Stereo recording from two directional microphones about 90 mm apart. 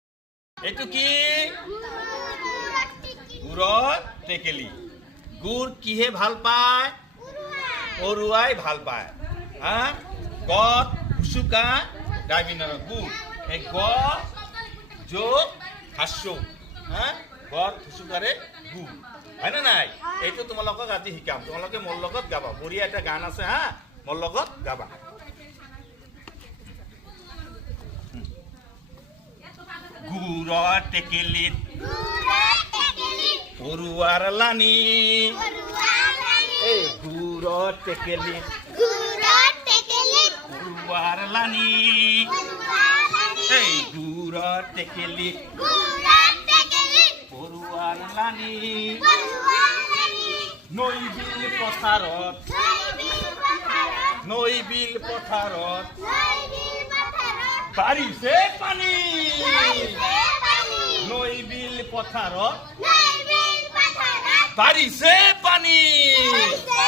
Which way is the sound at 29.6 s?
5° left (ahead or behind).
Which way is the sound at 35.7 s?
15° left (ahead or behind).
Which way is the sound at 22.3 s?
20° left (ahead or behind).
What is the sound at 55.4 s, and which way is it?
Speech, 10° left (ahead or behind).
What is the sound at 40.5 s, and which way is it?
Children playing, 25° left (ahead or behind).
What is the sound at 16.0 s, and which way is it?
A man's voice, centre (ahead or behind).